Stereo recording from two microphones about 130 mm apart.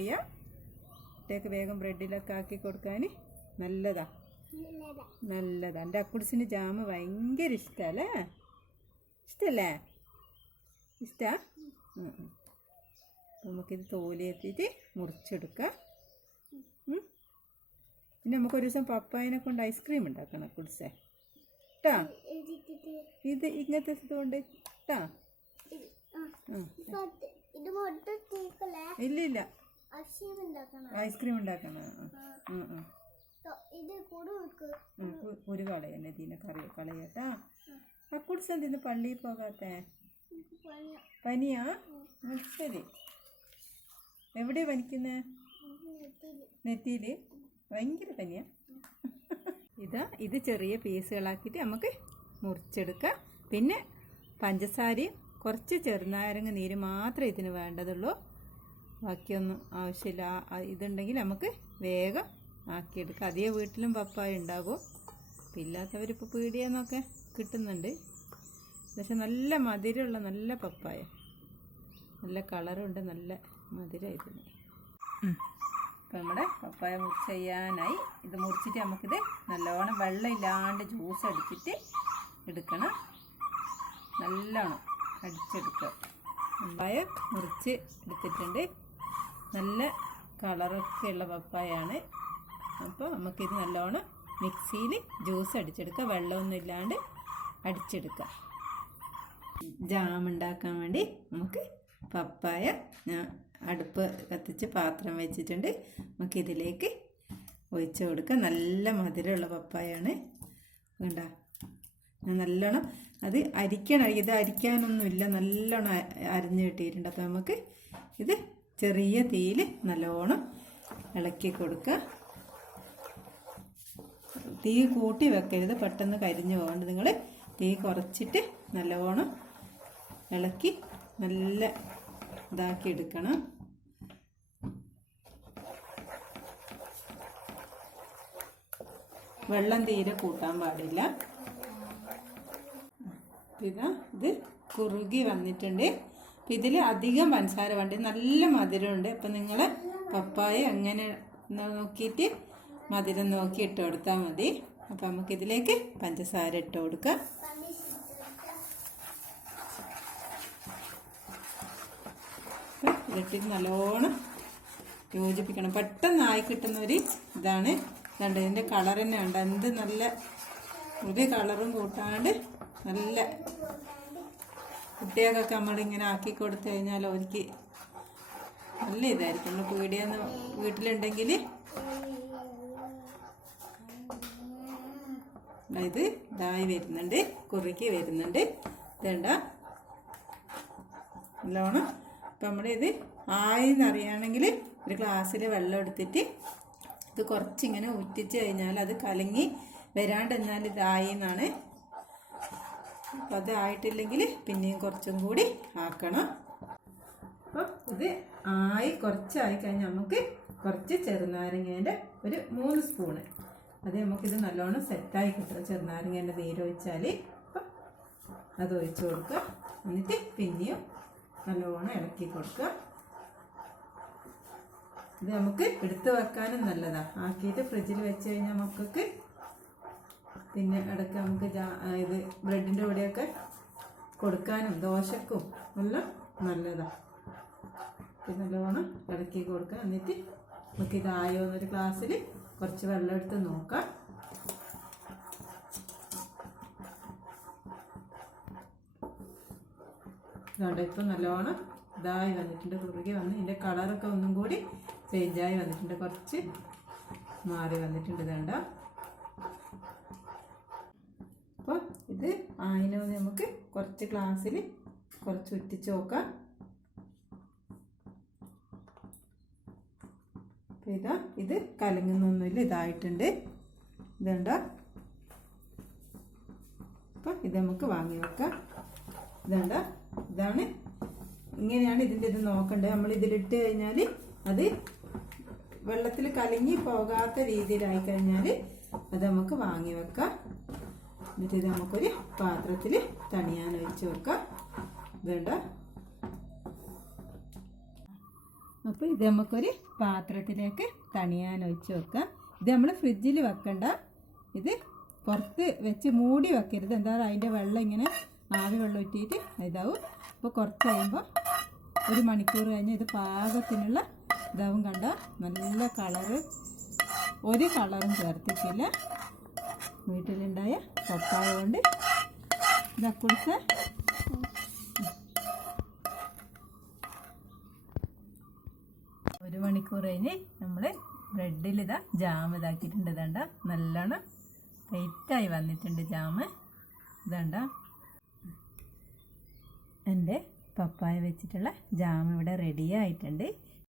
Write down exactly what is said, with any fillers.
കുട്ടിയൊക്കെ വേഗം ബ്രെഡിലൊക്കെ ആക്കി കൊടുക്കാൻ നല്ലതാ നല്ലതാ. എൻ്റെ അക്കുടിസിന് ജാമ് ഭയങ്കര ഇഷ്ടമല്ലേ? ഇഷ്ടല്ലേ? ഇഷ്ടാ? നമുക്കിത് തോലിയെത്തിയിട്ട് മുറിച്ചെടുക്കാം. പിന്നെ നമുക്കൊരു ദിവസം പപ്പായനെ കൊണ്ട് ഐസ്ക്രീം ഉണ്ടാക്കണം കുടിസേ കേട്ടാ. ഇത് ഇങ്ങനത്തെ ഇതുകൊണ്ട് കേട്ടാ. ഇല്ല ഇല്ല ഐസ്ക്രീം ഉണ്ടാക്കണം. ഒരു കളയന്നെ ഇതിനെ കറി കളയട്ടാ. ആ കുടിസ് എന്തിന്ന് പള്ളിയിൽ പോകാത്തേ? പനിയാ? ശരി. എവിടെയാ പനിക്കുന്നേ? നെറ്റിയില് ഭയങ്കര പനിയാ. ഇതാ ഇത് ചെറിയ പീസുകളാക്കിയിട്ട് നമുക്ക് മുറിച്ചെടുക്കാം. പിന്നെ പഞ്ചസാരയും കുറച്ച് ചെറുനാരങ്ങ നീര് മാത്രമേ ഇതിന് വേണ്ടതുള്ളൂ. ബാക്കിയൊന്നും ആവശ്യമില്ല. ഇതുണ്ടെങ്കിൽ നമുക്ക് വേഗം ആക്കിയെടുക്കാം. അതേ വീട്ടിലും പപ്പായ ഉണ്ടാകും. ഇല്ലാത്തവരിപ്പോൾ പീടിയെന്നൊക്കെ കിട്ടുന്നുണ്ട്. പക്ഷെ നല്ല മധുരമുള്ള നല്ല പപ്പായ, നല്ല കളറുണ്ട്, നല്ല മധുരം ഇതിന്. ഇപ്പം നമ്മുടെ പപ്പായ മുറിച്ച് ചെയ്യാനായി. ഇത് മുറിച്ചിട്ട് നമുക്കിത് നല്ലോണം വെള്ളം ഇല്ലാണ്ട് ജ്യൂസ് അടിച്ചിട്ട് എടുക്കണം. നല്ലോണം അടിച്ചെടുക്കുക. പപ്പായ മുറിച്ച് എടുത്തിട്ടുണ്ട്. നല്ല കളറൊക്കെ ഉള്ള പപ്പായാണ്. അപ്പോൾ നമുക്കിത് നല്ലോണം മിക്സിയിൽ ജ്യൂസ് അടിച്ചെടുക്കുക. വെള്ളമൊന്നും ഇല്ലാണ്ട് അടിച്ചെടുക്കുക. ജാം ഉണ്ടാക്കാൻ വേണ്ടി നമുക്ക് പപ്പായ ഞാൻ അടുപ്പ് കത്തിച്ച് പാത്രം വെച്ചിട്ടുണ്ട്. നമുക്കിതിലേക്ക് ഒഴിച്ച് കൊടുക്കുക. നല്ല മധുരമുള്ള പപ്പായാണ്. വേണ്ട ഞാൻ നല്ലോണം അത് അരിക്കണം. ഇത് അരിക്കാനൊന്നുമില്ല, നല്ലോണം അരിഞ്ഞ് കിട്ടിയിട്ടുണ്ട്. അപ്പോൾ നമുക്ക് ഇത് ചെറിയ തീയിൽ നല്ലോണം ഇളക്കി കൊടുക്കുക. തീ കൂട്ടി വെക്കരുത്, പെട്ടെന്ന് കരിഞ്ഞു പോകണ്ട. നിങ്ങൾ തീ കുറച്ചിട്ട് നല്ലോണം ഇളക്കി നല്ല ഇതാക്കി എടുക്കണം. വെള്ളം തീരെ കൂട്ടാൻ പാടില്ല. പിന്നെ ഇത് കുറുകി വന്നിട്ടുണ്ട്. അപ്പം ഇതിൽ അധികം പഞ്ചസാര വേണ്ട, നല്ല മധുരമുണ്ട്. അപ്പം നിങ്ങൾ പപ്പായ അങ്ങനെ നോക്കിയിട്ട് മധുരം നോക്കി ഇട്ട് കൊടുത്താൽ മതി. അപ്പം നമുക്കിതിലേക്ക് പഞ്ചസാര ഇട്ട് കൊടുക്കാം. ഇതിട്ടിട്ട് നല്ലോണം യോജിപ്പിക്കണം. പെട്ടെന്ന് ആയി കിട്ടുന്നൊരു ഇതാണ്. ഇതുണ്ട് ഇതിൻ്റെ കളർ തന്നെ ഉണ്ട്. എന്ത് നല്ല ഒരു കളറും കൂട്ടാണ്ട് നല്ല കുട്ടികൾക്കൊക്കെ നമ്മളിങ്ങനെ ആക്കി കൊടുത്തു കഴിഞ്ഞാൽ അവർക്ക് നല്ല ഇതായിരിക്കും. നമ്മൾ പീടിയെന്ന് വീട്ടിലുണ്ടെങ്കിൽ ഇത് ഇതായി വരുന്നുണ്ട്, കുറുക്കി വരുന്നുണ്ട്. ഇതേണ്ട നല്ലോണം അപ്പം നമ്മളിത് ആയെന്നറിയുകയാണെങ്കിൽ ഒരു ഗ്ലാസ്സിൽ വെള്ളം എടുത്തിട്ട് ഇത് കുറച്ചിങ്ങനെ ഊറ്റിച്ച് കഴിഞ്ഞാൽ അത് കലങ്ങി വരാണ്ടെന്നാൽ ഇതായെന്നാണ്. അപ്പം അതായിട്ടില്ലെങ്കിൽ പിന്നെയും കുറച്ചും കൂടി ആക്കണം. അപ്പം ഇത് ആയി കുറച്ചായി കഴിഞ്ഞാൽ നമുക്ക് കുറച്ച് ചെറുനാരങ്ങേൻ്റെ ഒരു മൂന്ന് സ്പൂണ് അത് നമുക്കിത് നല്ലോണം സെറ്റായി കിട്ടും. ചെറുനാരങ്ങേൻ്റെ നീരൊഴിച്ചാൽ അപ്പം അത് ഒഴിച്ച് കൊടുക്കുക. എന്നിട്ട് പിന്നെയും നല്ലോണം ഇളക്കി കൊടുക്കുക. ഇത് നമുക്ക് എടുത്ത് വെക്കാനും നല്ലതാണ്. ആക്കിയിട്ട് ഫ്രിഡ്ജിൽ വെച്ച് കഴിഞ്ഞാൽ മക്കൾക്ക് പിന്നെ ഇടയ്ക്ക് നമുക്ക് ഇത് ബ്രെഡിൻ്റെ കൂടെയൊക്കെ കൊടുക്കാനും ദോശക്കും എല്ലാം നല്ലതാണ്. പിന്നെ നല്ലോണം ഇളക്കി കൊടുക്കുക. എന്നിട്ട് നമുക്കിതായോ എന്നൊരു ഗ്ലാസ്സിൽ കുറച്ച് വെള്ളം എടുത്ത് നോക്കാം. ഇതുകൊണ്ട് ഇപ്പം നല്ലോണം ഇതായി വന്നിട്ടുണ്ട്, കുറുകി വന്ന് ഇതിൻ്റെ കളറൊക്കെ ഒന്നും കൂടി ചേഞ്ചായി വന്നിട്ടുണ്ട്, കുറച്ച് മാറി വന്നിട്ടുണ്ട്. ഇതേണ്ട അപ്പോൾ ഇത് ആയിനോ നമുക്ക് കുറച്ച് ഗ്ലാസ്സിൽ കുറച്ച് ഉറ്റിച്ച് നോക്കാം. അപ്പോൾ ഇതാ ഇത് കലങ്ങുന്നൊന്നുമില്ല, ഇതായിട്ടുണ്ട്. ഇതേണ്ട അപ്പം ഇത് നമുക്ക് വാങ്ങി വെക്കാം. ഇതേണ്ട ഇതാണ് ഇങ്ങനെയാണ് ഇതിൻ്റെ ഇത് നോക്കേണ്ടത്. നമ്മൾ ഇതിലിട്ട് കഴിഞ്ഞാൽ അത് വെള്ളത്തിൽ കലങ്ങി പോകാത്ത രീതിയിലായി കഴിഞ്ഞാൽ അത് നമുക്ക് വാങ്ങി വെക്കാം. എന്നിട്ട് ഇത് നമുക്കൊരു പാത്രത്തിൽ തണിയാൻ ഒഴിച്ച് വെക്കാം. വേണ്ട അപ്പോൾ ഇത് നമുക്കൊരു പാത്രത്തിലേക്ക് തണിയാൻ ഒഴിച്ച് വെക്കാം. ഇത് നമ്മൾ ഫ്രിഡ്ജിൽ വെക്കണ്ട, ഇത് പുറത്ത് വെച്ച് മൂടി വെക്കരുത്. എന്താ പറയുക, അതിൻ്റെ വെള്ളം ഇങ്ങനെ ആവി വെള്ളം ഇട്ടിട്ട് ഇതാവും. അപ്പോൾ കുറച്ച് കഴിയുമ്പോൾ ഒരു മണിക്കൂർ കഴിഞ്ഞ് ഇത് പാകത്തിനുള്ള ഇതാവും. കണ്ട നല്ല കളറ്, ഒരു കളറും ചേർത്തിട്ടില്ല. വീട്ടിലുണ്ടായ പപ്പായ കൊണ്ട് ഇതാ കൊടുത്ത ഒരു മണിക്കൂർ കഴിഞ്ഞ് നമ്മൾ ബ്രെഡിൽ ഇതാ ജാം ഇതാക്കിയിട്ടുണ്ട്. ഇതണ്ട നല്ലോണം ടൈറ്റായി വന്നിട്ടുണ്ട് ജാമ്. ഇതണ്ട എൻ്റെ പപ്പായ വെച്ചിട്ടുള്ള ജാം ഇവിടെ റെഡി ആയിട്ടുണ്ട്.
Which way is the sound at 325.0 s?
15° right (ahead or behind).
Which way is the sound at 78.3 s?
25° right (ahead or behind).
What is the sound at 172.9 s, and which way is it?
A woman's voice, 75° right (ahead or behind).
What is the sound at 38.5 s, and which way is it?
A woman's voice, 55° right (ahead or behind).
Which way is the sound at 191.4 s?
85° right.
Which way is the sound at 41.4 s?
45° right (ahead or behind).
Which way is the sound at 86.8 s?
75° right (ahead or behind).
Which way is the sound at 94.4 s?
75° right (ahead or behind).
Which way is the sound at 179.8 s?
75° right (ahead or behind).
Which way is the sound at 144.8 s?
65° right (ahead or behind).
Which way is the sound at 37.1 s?
90° right.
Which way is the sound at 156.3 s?
60° right (ahead or behind).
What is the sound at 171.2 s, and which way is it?
Speech, 60° right (ahead or behind).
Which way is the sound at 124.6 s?
55° right (ahead or behind).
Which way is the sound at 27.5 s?
Centre (ahead or behind).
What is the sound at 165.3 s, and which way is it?
Speech, 65° right (ahead or behind).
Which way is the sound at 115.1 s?
70° right (ahead or behind).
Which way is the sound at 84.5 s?
80° right.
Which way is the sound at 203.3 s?
90° right.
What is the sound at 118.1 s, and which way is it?
A woman's voice, 70° right (ahead or behind).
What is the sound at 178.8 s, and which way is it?
A woman's voice, 75° right (ahead or behind).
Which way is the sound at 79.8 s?
90° right.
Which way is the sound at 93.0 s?
65° right (ahead or behind).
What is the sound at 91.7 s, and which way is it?
Chicken, 70° right (ahead or behind).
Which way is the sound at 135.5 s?
20° right (ahead or behind).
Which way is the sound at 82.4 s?
90° right.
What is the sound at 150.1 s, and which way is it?
A woman's voice, 80° right.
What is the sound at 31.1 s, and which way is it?
A woman's voice, 55° right (ahead or behind).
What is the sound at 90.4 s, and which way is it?
Speech, 65° right (ahead or behind).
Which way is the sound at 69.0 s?
60° right (ahead or behind).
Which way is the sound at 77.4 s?
90° right.